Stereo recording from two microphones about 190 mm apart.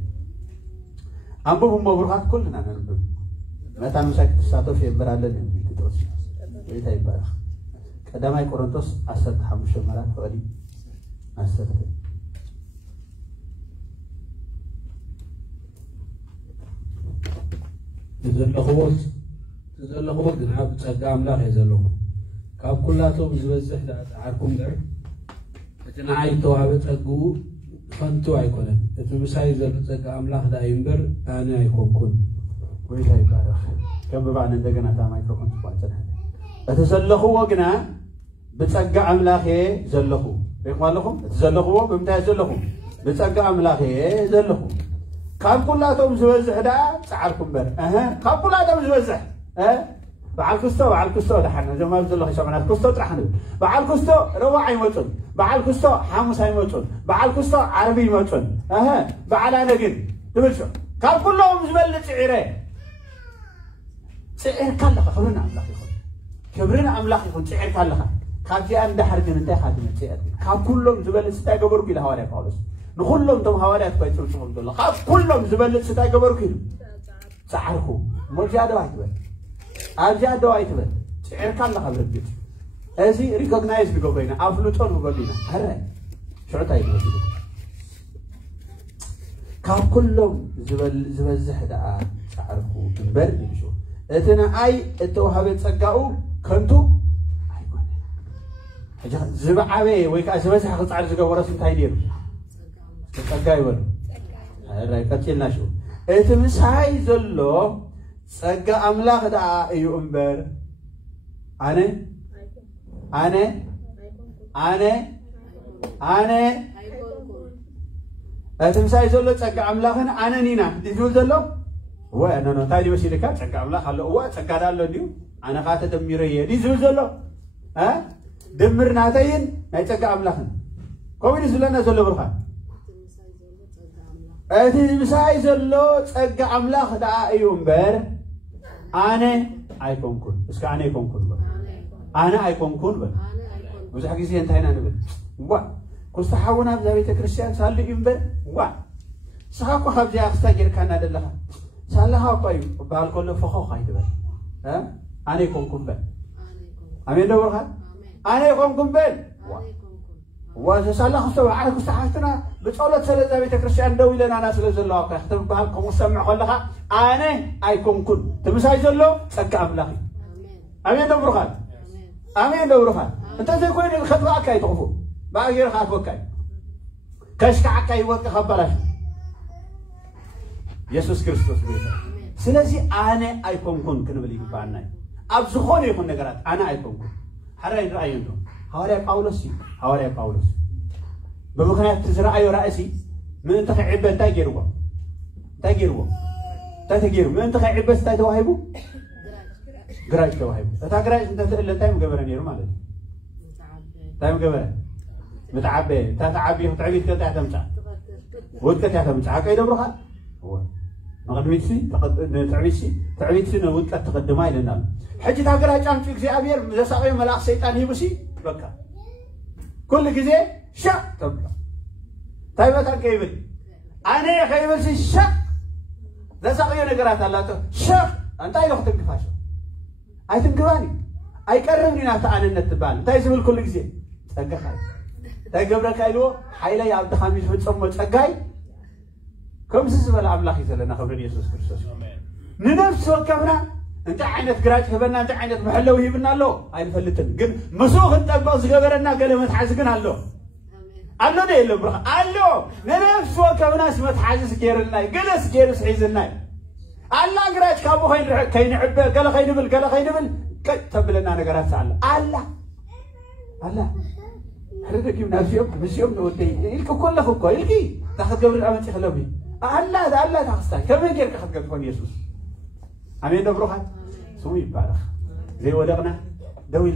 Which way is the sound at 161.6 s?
Centre (ahead or behind).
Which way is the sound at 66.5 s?
Centre (ahead or behind).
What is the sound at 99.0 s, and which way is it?
A man's voice, centre (ahead or behind).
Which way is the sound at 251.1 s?
5° left (ahead or behind).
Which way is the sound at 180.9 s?
Centre (ahead or behind).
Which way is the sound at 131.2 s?
Centre (ahead or behind).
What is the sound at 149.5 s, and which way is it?
A woman's voice, centre (ahead or behind).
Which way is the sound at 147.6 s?
5° left (ahead or behind).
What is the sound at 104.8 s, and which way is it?
A man's voice, centre (ahead or behind).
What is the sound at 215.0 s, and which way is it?
Speech, centre (ahead or behind).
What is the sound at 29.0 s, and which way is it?
A man's voice, 60° left (ahead or behind).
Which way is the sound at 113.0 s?
Centre (ahead or behind).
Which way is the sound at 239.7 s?
Centre (ahead or behind).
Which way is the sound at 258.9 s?
10° left (ahead or behind).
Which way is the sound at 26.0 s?
55° left (ahead or behind).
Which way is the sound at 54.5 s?
Centre (ahead or behind).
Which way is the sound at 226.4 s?
Centre (ahead or behind).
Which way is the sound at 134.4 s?
Centre (ahead or behind).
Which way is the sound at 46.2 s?
Centre (ahead or behind).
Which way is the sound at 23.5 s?
55° left (ahead or behind).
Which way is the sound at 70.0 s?
Centre (ahead or behind).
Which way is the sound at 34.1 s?
Centre (ahead or behind).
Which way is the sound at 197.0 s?
Centre (ahead or behind).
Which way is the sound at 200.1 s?
Centre (ahead or behind).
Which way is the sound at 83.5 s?
Centre (ahead or behind).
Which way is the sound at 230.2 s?
Centre (ahead or behind).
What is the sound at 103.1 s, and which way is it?
Speech, centre (ahead or behind).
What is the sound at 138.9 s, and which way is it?
A man's voice, centre (ahead or behind).